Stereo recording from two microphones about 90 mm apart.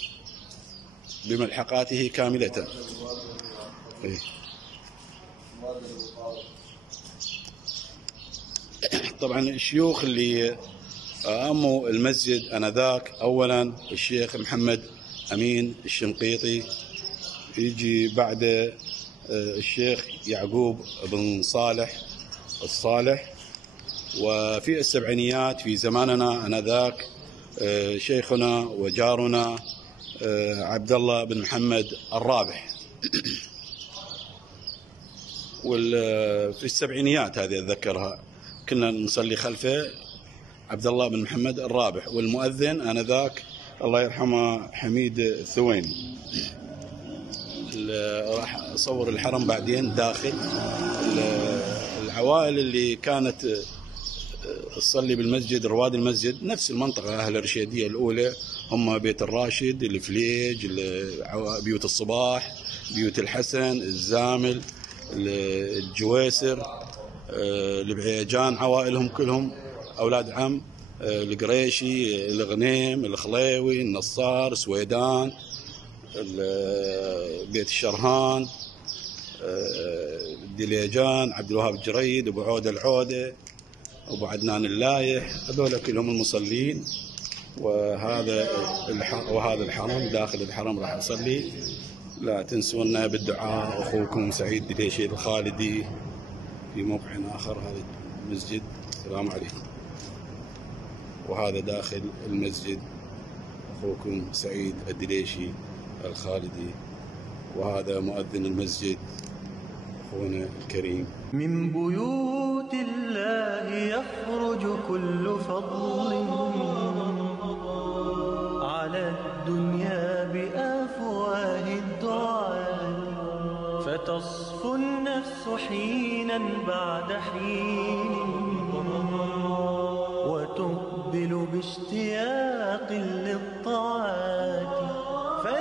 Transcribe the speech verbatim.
بملحقاته كاملة. إيه. طبعا الشيوخ اللي أموا المسجد آنذاك، أولا الشيخ محمد أمين الشنقيطي، يجي بعده الشيخ يعقوب بن صالح الصالح، وفي السبعينيات في زماننا آنذاك شيخنا وجارنا عبد الله بن محمد الرابح. وفي السبعينيات هذه أتذكرها كنا نصلي خلفه عبد الله بن محمد الرابح، والمؤذن آنذاك الله يرحمه حميد الثويني. راح أصور الحرم بعدين داخل. العوائل اللي كانت تصلي بالمسجد، رواد المسجد نفس المنطقة، أهل الرشيدية الأولى هم بيت الراشد، الفليج، بيوت الصباح، بيوت الحسن، الزامل، الجويسر، البعيجان، عوائلهم كلهم أولاد عم، القريشي، الغنيم، الخليوي، النصار، سويدان، بيت الشرهان، الدليجان، عبد الوهاب الجريد، أبو عودة العودة، أبو عدنان اللايح، هذول كلهم المصلين. وهذا وهذا الحرم، داخل الحرم راح أصلي. لا تنسونا بالدعاء. أخوكم سعيد دليشي الخالدي في موقع آخر. هذا المسجد. السلام عليكم. وهذا داخل المسجد أخوكم سعيد الدليشي الخالدي، وهذا مؤذن المسجد أخونا الكريم. من بيوت الله يخرج كل فضل على الدنيا بأفواه الدعاء، فتصفو النفس حينا بعد حين وتقبل باشتياق للطاعات.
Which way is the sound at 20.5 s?
Centre (ahead or behind).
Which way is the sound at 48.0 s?
10° left (ahead or behind).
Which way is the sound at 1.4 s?
5° right (ahead or behind).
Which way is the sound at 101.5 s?
30° left (ahead or behind).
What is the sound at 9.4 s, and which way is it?
A man's voice, 10° left (ahead or behind).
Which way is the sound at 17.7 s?
20° right (ahead or behind).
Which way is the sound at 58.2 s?
Centre (ahead or behind).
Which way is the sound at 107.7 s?
15° left (ahead or behind).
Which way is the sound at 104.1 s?
30° left (ahead or behind).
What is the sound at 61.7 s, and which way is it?
A man's voice, 5° left (ahead or behind).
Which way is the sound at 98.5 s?
15° left (ahead or behind).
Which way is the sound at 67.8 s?
Centre (ahead or behind).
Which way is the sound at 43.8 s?
20° right (ahead or behind).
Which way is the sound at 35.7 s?
Centre (ahead or behind).